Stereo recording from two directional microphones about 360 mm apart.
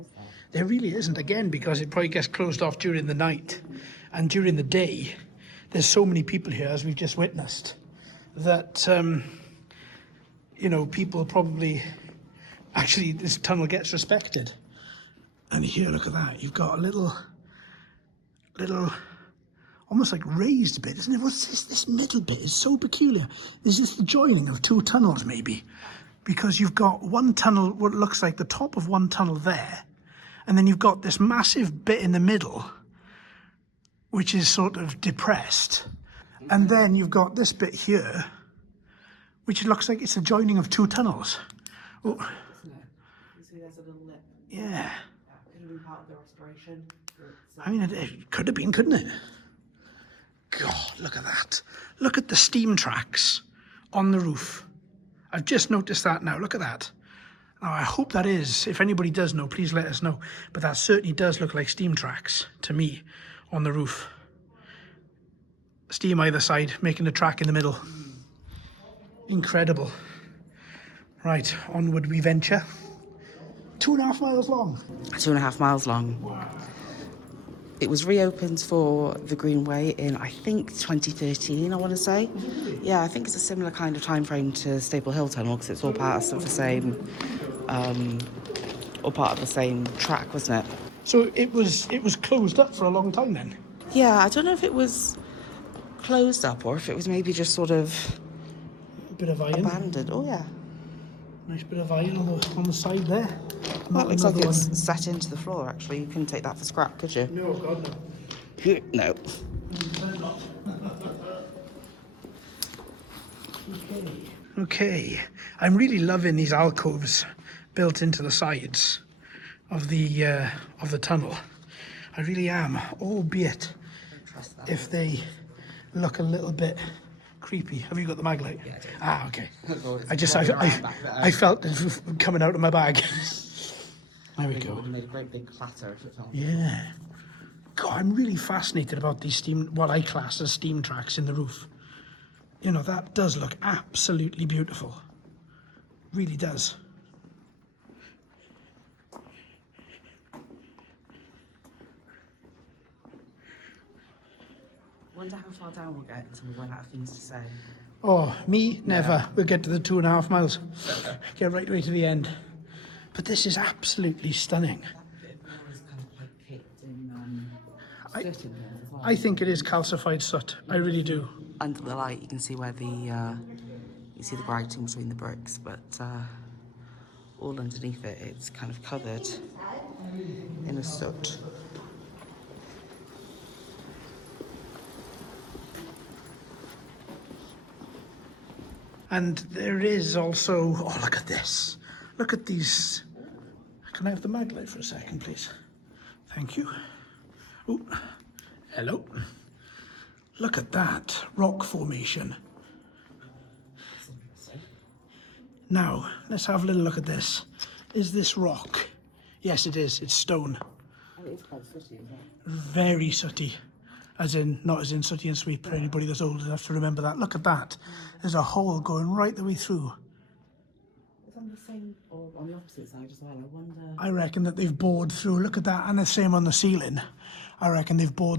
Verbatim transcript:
There really isn't, again, because it probably gets closed off during the night. And during the day, there's so many people here, as we've just witnessed, that, um, you know, people probably, actually, this tunnel gets respected. And here, look at that, you've got a little, little, almost like raised bit, isn't it? What's this? This middle bit is so peculiar. Is this the joining of two tunnels, maybe? Because you've got one tunnel, what looks like the top of one tunnel there, and then you've got this massive bit in the middle, which is sort of depressed. And then you've got this bit here, which looks like it's the joining of two tunnels. Oh. See, there's a little lip. Yeah. That could have been part of the restoration. I mean, it, it could have been, couldn't it? God, look at that. Look at the steam tracks on the roof. I've just noticed that now. Look at that. Now, I hope that is, if anybody does know, please let us know. But that certainly does look like steam tracks to me on the roof. Steam either side, making the track in the middle. Incredible. Right, onward we venture. Two and a half miles long. Two and a half miles long. Wow. It was reopened for the Greenway in, I think, twenty thirteen, I want to say. Yeah, I think it's a similar kind of time frame to Staple Hill Tunnel, because it's all part of the same, um, all part of the same track, wasn't it? So it was it was closed up for a long time then? Yeah, I don't know if it was closed up or if it was maybe just sort of a bit of iron. Abandoned. Oh yeah. Nice bit of iron on the on the side there. That looks like it's one. Set into the floor, actually. You couldn't take that for scrap, could you? No, God, no. No. Okay. Okay. I'm really loving these alcoves built into the sides of the uh, of the tunnel. I really am, albeit if they look a little bit creepy. Have you got the mag light? Yeah, ah, okay. I just, I, I, I felt it coming out of my bag. There we go. It made a great big clatter. Yeah. God, I'm really fascinated about these steam, what I class as steam tracks in the roof. You know, that does look absolutely beautiful. Really does. I wonder how far down we'll get until we run out of things to say. Oh, me? Never. Yeah. We'll get to the two and a half miles. Get right way to the end. But this is absolutely stunning. I, I think it is calcified soot. I really do. Under the light, you can see where the uh, you see the grouting between the bricks, but uh, all underneath it, it's kind of covered in a soot. And there is also, oh, look at this. Look at these. Can I have the mag light for a second, please? Thank you. Oh, hello. Look at that rock formation. Now, let's have a little look at this. Is this rock? Yes, it is. It's stone. Oh, it is quite sooty, isn't it? Very sooty. As in, not as in sooty and sweet for anybody that's old enough to remember that. Look at that. There's a hole going right the way through. It's on the same, or on the opposite side as well, I wonder. I reckon that they've bored through. Look at that. And the same on the ceiling. I reckon they've bored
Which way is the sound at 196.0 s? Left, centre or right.
Centre.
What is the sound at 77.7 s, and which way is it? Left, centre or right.
Speech, centre.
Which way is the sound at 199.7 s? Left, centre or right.
Centre.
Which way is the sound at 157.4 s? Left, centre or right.
Centre.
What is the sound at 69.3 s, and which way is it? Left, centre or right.
Speech, centre.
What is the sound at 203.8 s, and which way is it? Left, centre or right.
Music, centre.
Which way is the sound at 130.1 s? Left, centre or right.
Centre.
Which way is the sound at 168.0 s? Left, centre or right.
Centre.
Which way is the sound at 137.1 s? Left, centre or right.
Centre.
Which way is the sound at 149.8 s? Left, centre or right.
Centre.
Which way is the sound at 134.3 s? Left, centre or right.
Centre.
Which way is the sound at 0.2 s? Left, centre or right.
Centre.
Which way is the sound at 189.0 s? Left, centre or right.
Centre.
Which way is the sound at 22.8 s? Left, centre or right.
Centre.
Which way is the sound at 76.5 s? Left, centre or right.
Centre.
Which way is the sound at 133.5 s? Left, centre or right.
Centre.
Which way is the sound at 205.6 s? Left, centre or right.
Centre.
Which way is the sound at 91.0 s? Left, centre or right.
Centre.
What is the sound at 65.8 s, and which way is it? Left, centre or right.
Speech, centre.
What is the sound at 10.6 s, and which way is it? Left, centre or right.
Speech, centre.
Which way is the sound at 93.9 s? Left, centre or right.
Centre.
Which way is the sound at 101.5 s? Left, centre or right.
Left.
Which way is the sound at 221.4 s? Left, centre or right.
Left.